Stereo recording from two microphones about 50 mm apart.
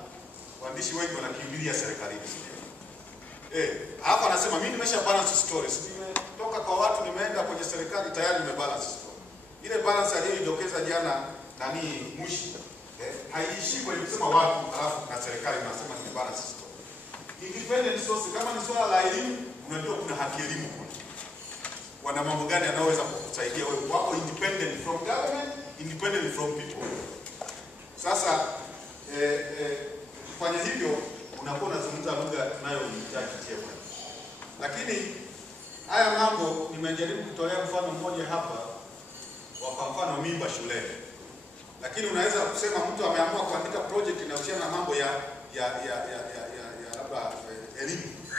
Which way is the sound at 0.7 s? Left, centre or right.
Centre.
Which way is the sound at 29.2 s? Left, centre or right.
Centre.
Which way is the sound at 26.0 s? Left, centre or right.
Centre.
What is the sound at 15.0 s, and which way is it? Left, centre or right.
A man's voice, centre.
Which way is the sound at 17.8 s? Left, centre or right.
Centre.